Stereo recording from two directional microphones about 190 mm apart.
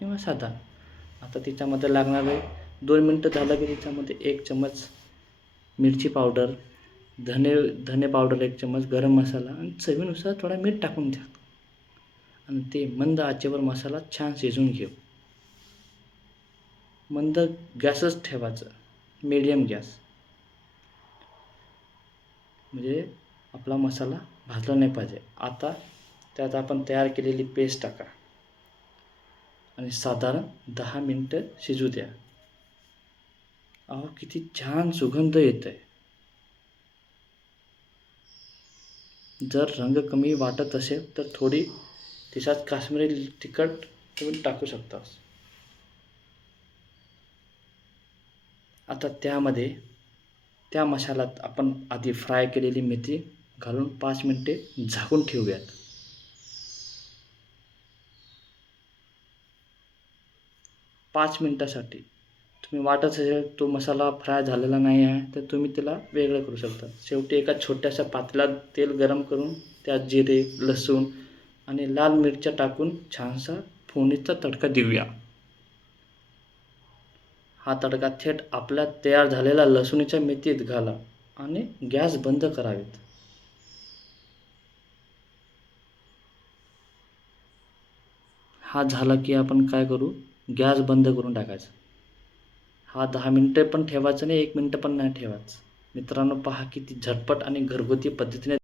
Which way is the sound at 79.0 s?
5° right (ahead or behind).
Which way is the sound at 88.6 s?
10° right (ahead or behind).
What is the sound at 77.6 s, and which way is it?
Speech, 5° right (ahead or behind).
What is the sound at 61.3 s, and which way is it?
A man's voice, 5° right (ahead or behind).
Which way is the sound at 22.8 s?
10° right (ahead or behind).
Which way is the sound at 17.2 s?
10° right (ahead or behind).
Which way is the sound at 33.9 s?
10° right (ahead or behind).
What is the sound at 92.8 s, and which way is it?
Speech, 10° right (ahead or behind).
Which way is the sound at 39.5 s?
10° right (ahead or behind).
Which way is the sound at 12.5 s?
10° right (ahead or behind).